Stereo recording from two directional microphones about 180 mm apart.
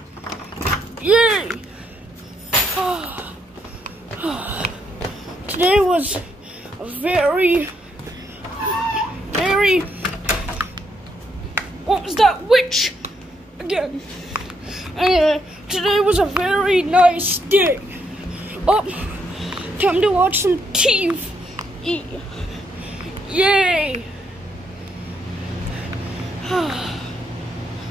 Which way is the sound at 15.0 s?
Centre (ahead or behind).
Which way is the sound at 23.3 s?
5° right (ahead or behind).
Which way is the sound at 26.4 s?
Centre (ahead or behind).